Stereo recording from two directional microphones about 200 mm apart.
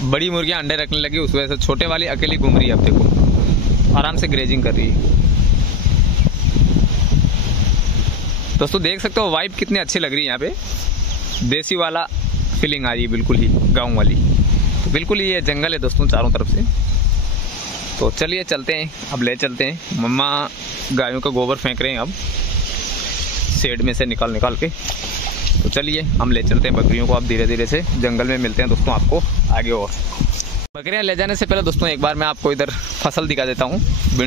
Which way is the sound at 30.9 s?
20° right (ahead or behind).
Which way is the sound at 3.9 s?
5° left (ahead or behind).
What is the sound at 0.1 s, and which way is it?
Speech, centre (ahead or behind).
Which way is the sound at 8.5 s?
5° left (ahead or behind).